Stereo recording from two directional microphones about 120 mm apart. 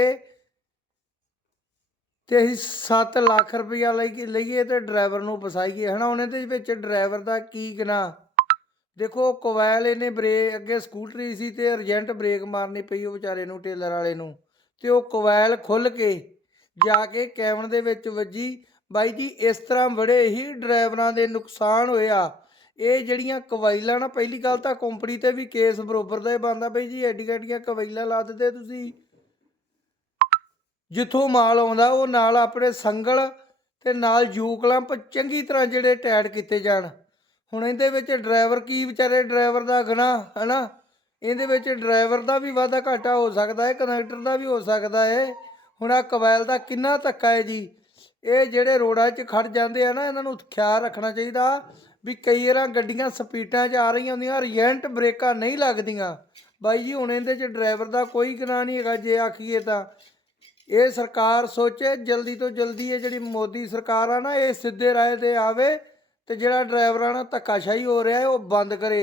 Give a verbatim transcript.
ਤੇ ਅਸੀਂ ਸੱਤ ਲੱਖ ਰੁਪਈਆ ਲਈ ਲਈਏ ਤੇ ਡਰਾਈਵਰ ਨੂੰ ਫਸਾਈਏ ਹੈ ਨਾ। ਉਹਨੇ ਦੇ ਵਿੱਚ ਡਰਾਈਵਰ ਦਾ ਕੀ ਗੁਨਾਹ। ਦੇਖੋ ਕੋਵੈਲ ਇਹਨੇ ਬ੍ਰੇਕ ਅੱਗੇ ਸਕੂਟਰੀ ਸੀ ਤੇ ਅਰਜੈਂਟ ਬ੍ਰੇਕ ਮਾਰਨੀ ਪਈ ਉਹ ਵਿਚਾਰੇ ਨੂੰ, ਟੇਲਰ ਵਾਲੇ ਨੂੰ, ਤੇ ਉਹ ਕੋਵੈਲ ਖੁੱਲ੍ਹ ਕੇ ਜਾ ਕੇ ਕੈਬਨ ਦੇ ਵਿੱਚ ਵੱਜੀ। ਬਾਈ ਜੀ ਇਸ ਤਰ੍ਹਾਂ ਬੜੇ ਹੀ ਡਰਾਈਵਰਾਂ ਦੇ ਨੁਕਸਾਨ ਹੋਇਆ। ਇਹ ਜਿਹੜੀਆਂ ਕਵੈਲਾਂ ਨਾ, ਪਹਿਲੀ ਗੱਲ ਤਾਂ ਕੰਪਨੀ 'ਤੇ ਵੀ ਕੇਸ ਬਰਾਬਰ ਦਾ ਹੀ ਬਣਦਾ ਬਈ ਜੀ। ਐਡੀਆਂ ਐਡੀਆਂ ਕਵੈਲਾਂ ਲਾ ਦਿੰਦੇ ਤੁਸੀਂ, ਜਿੱਥੋਂ ਮਾਲ ਆਉਂਦਾ ਉਹ ਨਾਲ ਆਪਣੇ ਸੰਗਲ ਤੇ ਨਾਲ ਜੂ ਕਲੰਪ ਚੰਗੀ ਤਰ੍ਹਾਂ ਜਿਹੜੇ ਟਾਈਟ ਕੀਤੇ ਜਾਣ। ਹੁਣ ਇਹਦੇ ਵਿੱਚ ਡਰਾਈਵਰ ਕੀ ਵਿਚਾਰੇ, ਡਰਾਈਵਰ ਦਾ ਗੁਨਾਹ ਹੈ ਨਾ। ਇਹਦੇ ਵਿੱਚ ਡਰਾਈਵਰ ਦਾ ਵੀ ਵਾਧਾ ਘਾਟਾ ਹੋ ਸਕਦਾ ਹੈ, ਕੰਡਕਟਰ ਦਾ ਵੀ ਹੋ ਸਕਦਾ ਹੈ। ਹੁਣ ਆਹ ਕਵੈਲ ਦਾ ਕਿੰਨਾ ਧੱਕਾ ਹੈ ਜੀ। ਇਹ ਜਿਹੜੇ ਰੋਡਾਂ 'ਚ ਖੜ ਜਾਂਦੇ ਆ ਨਾ, ਇਹਨਾਂ ਨੂੰ ਖਿਆਲ ਰੱਖਣਾ ਚਾਹੀਦਾ ਵੀ ਕਈ ਵਾਰ ਗੱਡੀਆਂ ਸਪੀਡਾਂ 'ਚ ਆ ਰਹੀਆਂ ਹੁੰਦੀਆਂ, ਅਰਜੈਂਟ ਬ੍ਰੇਕਾਂ ਨਹੀਂ ਲੱਗਦੀਆਂ ਬਾਈ ਜੀ। ਹੁਣ ਇਹਦੇ 'ਚ ਡਰਾਈਵਰ ਦਾ ਕੋਈ ਗੁਨਾਹ ਨਹੀਂ ਹੈਗਾ ਜੇ ਆਖੀਏ ਤਾਂ। ਇਹ ਸਰਕਾਰ ਸੋਚੇ ਜਲਦੀ ਤੋਂ ਜਲਦੀ, ਇਹ ਜਿਹੜੀ ਮੋਦੀ ਸਰਕਾਰ ਆ ਨਾ, ਇਹ ਸਿੱਧੇ ਰਾਹ 'ਤੇ ਆਵੇ ਤੇ ਜਿਹੜਾ ਡਰਾਈਵਰਾਂ ਨਾਲ ਧੱਕਾਸ਼ਾਹੀ ਹੋ ਰਿਹਾ ਹੈ ਉਹ ਬੰਦ ਕਰੇ।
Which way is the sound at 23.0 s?
45° left (ahead or behind).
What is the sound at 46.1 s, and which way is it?
Speech, 40° left (ahead or behind).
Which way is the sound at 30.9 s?
45° left (ahead or behind).